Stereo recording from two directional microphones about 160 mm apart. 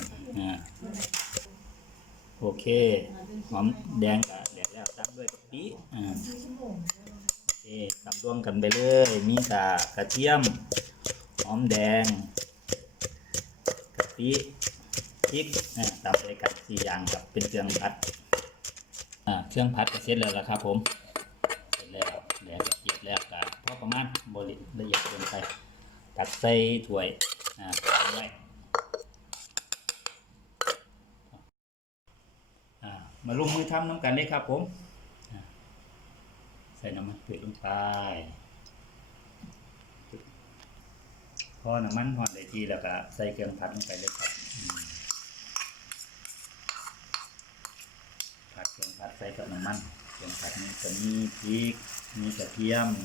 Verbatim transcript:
อ่าโอเคหอมแดงกับแดงแล้วตามด้วยกะปิอ่าโอเคตำรวมกันไปเลยมีกะกระเทียมหอมแดงกะปิพริกอ่าตำไปกันสี่อย่างครับเป็นเครื่องผัดอ่าเครื่องผัดก็เสร็จแล้วละครับผมเสร็จแล้วแดงละเอียดแล้วก็พอประมาณบริละเอียดเกินไปตักใส่ถ้วยอ่าไว้มาลงมือทำน้ำกันได้ครับผมใส่น้ำมันพืชลงไปพอน้ำมันหอมได้ทีแล้วก็ใส่เครื่องผัดลงไปเลยครับผัดเครื่องผัดใส่กับน้ำมันเครื่องผัดนี้จะมีพริกมีกระเทียม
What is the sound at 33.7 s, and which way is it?
A man's voice, 65° left (ahead or behind).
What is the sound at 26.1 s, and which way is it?
Speech, 25° left (ahead or behind).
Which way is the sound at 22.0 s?
30° left (ahead or behind).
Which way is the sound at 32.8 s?
90° left.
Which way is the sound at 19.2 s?
45° left (ahead or behind).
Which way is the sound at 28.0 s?
30° left (ahead or behind).